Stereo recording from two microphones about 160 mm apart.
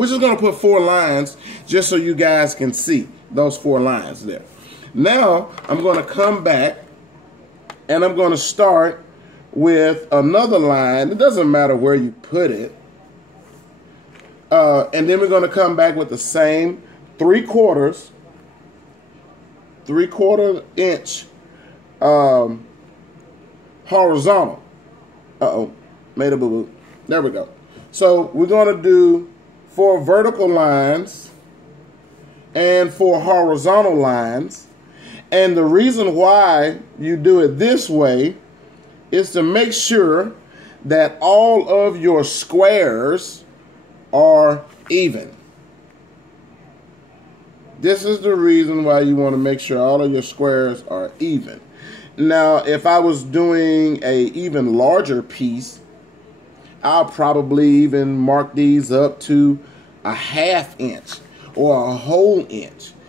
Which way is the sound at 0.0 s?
35° right (ahead or behind).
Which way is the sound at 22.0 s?
10° right (ahead or behind).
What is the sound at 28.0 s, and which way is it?
Speech, 20° right (ahead or behind).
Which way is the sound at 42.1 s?
15° right (ahead or behind).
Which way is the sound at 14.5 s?
30° right (ahead or behind).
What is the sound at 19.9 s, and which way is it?
A man's voice, 25° right (ahead or behind).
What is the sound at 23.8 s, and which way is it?
Speech, 25° right (ahead or behind).